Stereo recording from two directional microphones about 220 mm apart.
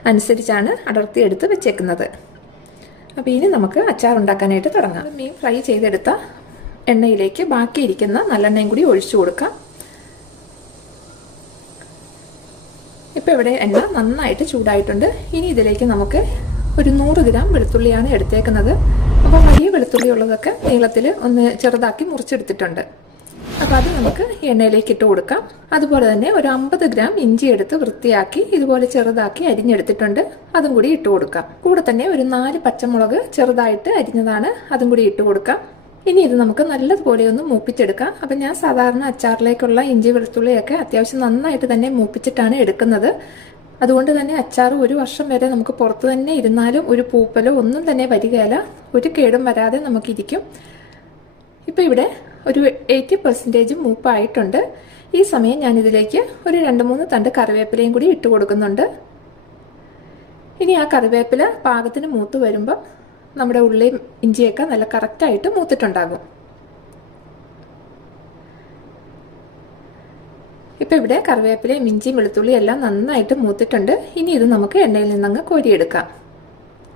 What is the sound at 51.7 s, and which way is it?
A woman's voice, 50° left (ahead or behind).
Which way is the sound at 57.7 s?
50° left (ahead or behind).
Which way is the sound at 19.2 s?
Centre (ahead or behind).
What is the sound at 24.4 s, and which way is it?
A woman's voice, 50° left (ahead or behind).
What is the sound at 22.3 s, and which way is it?
A woman's voice, 50° left (ahead or behind).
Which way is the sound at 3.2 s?
50° left (ahead or behind).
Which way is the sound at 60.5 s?
45° left (ahead or behind).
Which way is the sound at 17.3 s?
50° left (ahead or behind).